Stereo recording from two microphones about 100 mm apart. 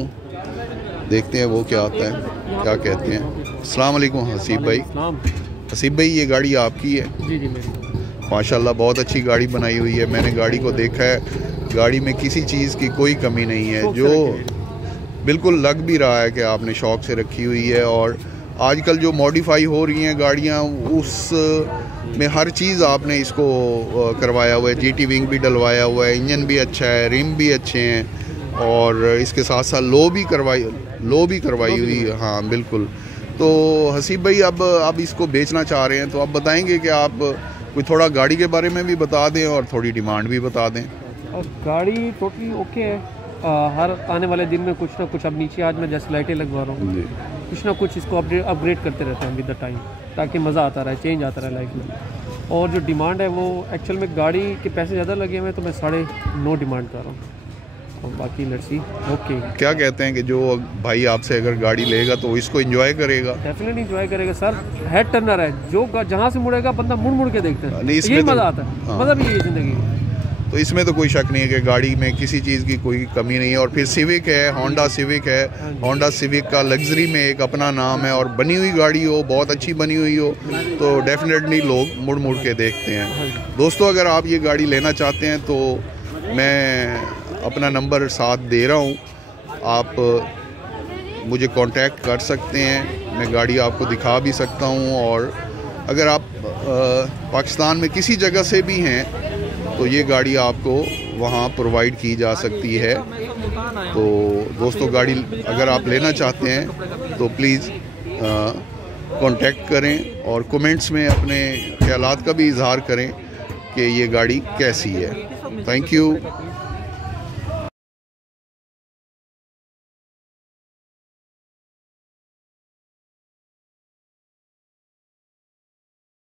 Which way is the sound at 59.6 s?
35° left (ahead or behind).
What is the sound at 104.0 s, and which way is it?
Speech, 35° left (ahead or behind).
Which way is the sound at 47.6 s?
25° left (ahead or behind).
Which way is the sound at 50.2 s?
25° left (ahead or behind).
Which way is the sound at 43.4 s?
25° left (ahead or behind).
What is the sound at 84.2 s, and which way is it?
Speech, 30° left (ahead or behind).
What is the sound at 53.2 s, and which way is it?
Speech, 20° left (ahead or behind).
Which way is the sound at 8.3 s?
30° left (ahead or behind).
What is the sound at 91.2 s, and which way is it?
Speech, 40° left (ahead or behind).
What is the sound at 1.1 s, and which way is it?
Speech, 45° left (ahead or behind).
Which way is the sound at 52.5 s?
45° left (ahead or behind).